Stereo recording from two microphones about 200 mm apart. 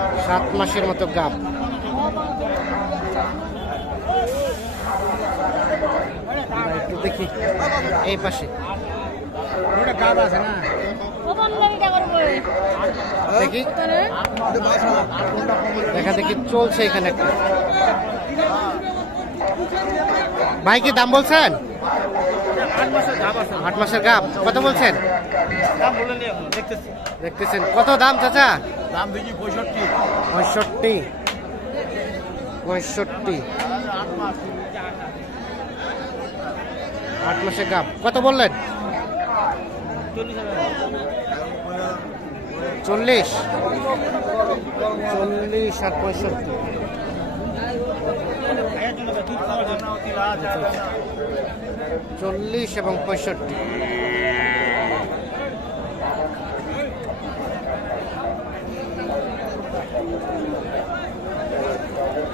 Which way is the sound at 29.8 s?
35° left (ahead or behind).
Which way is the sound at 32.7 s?
5° left (ahead or behind).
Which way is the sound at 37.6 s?
5° right (ahead or behind).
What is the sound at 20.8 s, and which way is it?
Speech, centre (ahead or behind).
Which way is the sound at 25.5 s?
40° left (ahead or behind).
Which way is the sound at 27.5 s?
Centre (ahead or behind).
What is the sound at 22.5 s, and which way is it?
Speech, 10° right (ahead or behind).